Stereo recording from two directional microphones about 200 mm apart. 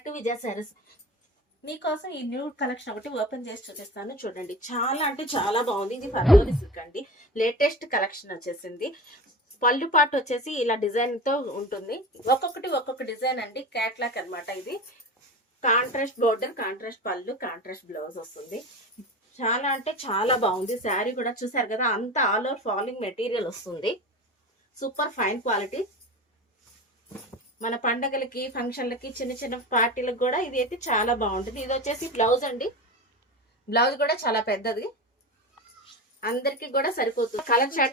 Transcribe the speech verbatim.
విజయ సారీస్ మీకోసం ఈ new collection ఒకటి ఓపెన్ చేసి చూపిస్తాను చూడండి. చాలా అంటే చాలా బాగుంది. ఇది ఫర్దోరి సిల్క్ అండి, లేటెస్ట్ కలెక్షన్ వచ్చేసింది. పళ్ళు పాటు వచ్చేసి ఇలా డిజైన్ తో ఉంటుంది. ఒక్కొక్కటి ఒక్కొక్క డిజైన్ అండి, క్యాట్లాగ్ అన్నమాట. ఇది కాంట్రాస్ట్ బోర్డర్, కాంట్రాస్ట్ పళ్ళు, కాంట్రాస్ట్ బ్లౌజ్ వస్తుంది. చాలా అంటే చాలా బాగుంది. శారీ కూడా చూసారు కదా, అంత ఆల్ ఓవర్ ఫాలింగ్ మెటీరియల్ వస్తుంది. Super fine quality. మన పండగలకి, ఫంక్షన్లకి, చిన్న చిన్న పార్టీలకు కూడా ఇది అయితే చాలా బాగుంటుంది. ఇది వచ్చేసి బ్లౌజ్ అండి. బ్లౌజ్ కూడా చాలా పెద్దది, అందరికి కూడా సరిపోతుంది. Colour chart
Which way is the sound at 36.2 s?
50° left (ahead or behind).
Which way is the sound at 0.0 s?
40° left (ahead or behind).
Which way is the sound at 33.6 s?
55° left (ahead or behind).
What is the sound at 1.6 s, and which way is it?
Speech, 60° left (ahead or behind).